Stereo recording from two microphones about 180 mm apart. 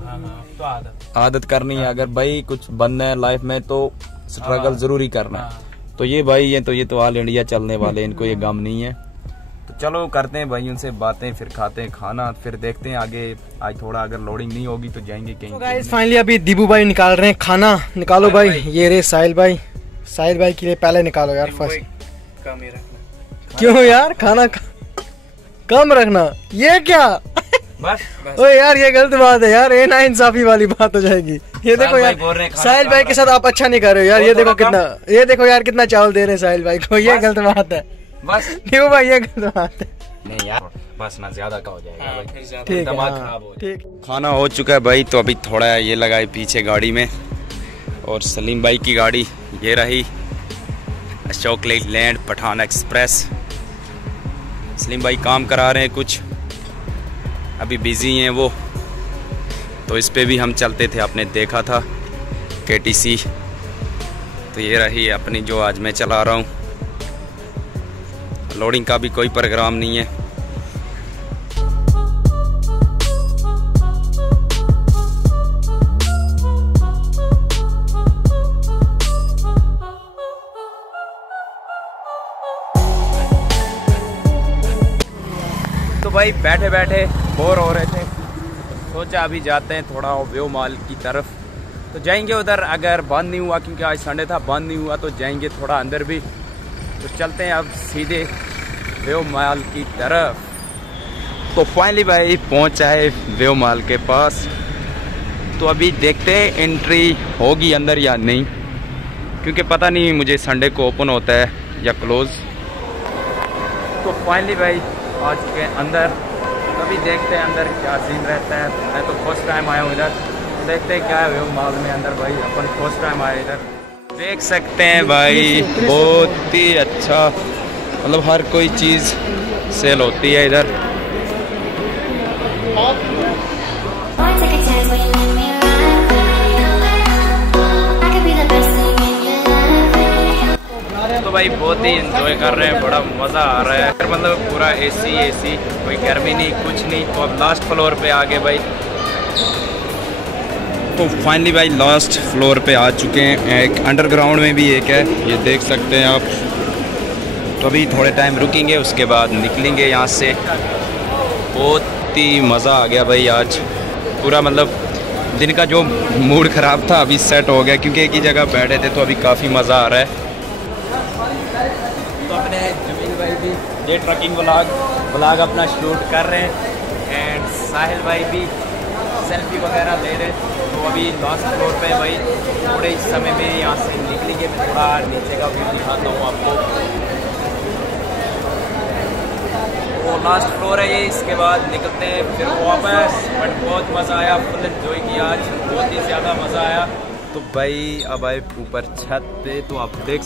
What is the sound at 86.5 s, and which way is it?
Speech, 10° right (ahead or behind).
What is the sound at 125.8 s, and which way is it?
Speech, 20° left (ahead or behind).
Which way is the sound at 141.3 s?
5° right (ahead or behind).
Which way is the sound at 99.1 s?
Centre (ahead or behind).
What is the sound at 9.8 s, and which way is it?
Speech, 10° left (ahead or behind).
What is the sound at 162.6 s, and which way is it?
Speech, 25° left (ahead or behind).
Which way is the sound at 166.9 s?
20° right (ahead or behind).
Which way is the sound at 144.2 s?
5° right (ahead or behind).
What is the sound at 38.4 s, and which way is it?
A man's voice, 15° right (ahead or behind).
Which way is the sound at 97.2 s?
10° right (ahead or behind).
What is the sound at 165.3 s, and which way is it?
Speech, 5° left (ahead or behind).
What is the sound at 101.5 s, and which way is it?
Speech, 20° left (ahead or behind).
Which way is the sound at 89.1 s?
Centre (ahead or behind).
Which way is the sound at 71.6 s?
Centre (ahead or behind).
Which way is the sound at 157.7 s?
10° left (ahead or behind).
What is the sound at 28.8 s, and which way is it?
A man's voice, centre (ahead or behind).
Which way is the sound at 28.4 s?
15° right (ahead or behind).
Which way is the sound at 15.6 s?
10° left (ahead or behind).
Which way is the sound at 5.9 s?
35° left (ahead or behind).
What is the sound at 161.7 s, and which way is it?
Speech, 5° left (ahead or behind).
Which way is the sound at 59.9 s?
Centre (ahead or behind).